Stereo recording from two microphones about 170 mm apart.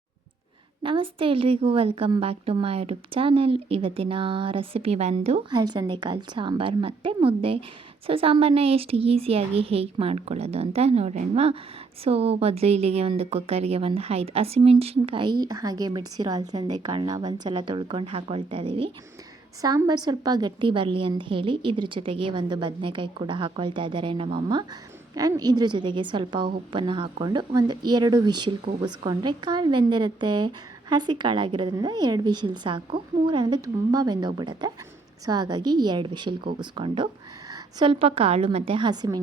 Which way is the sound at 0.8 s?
30° right (ahead or behind).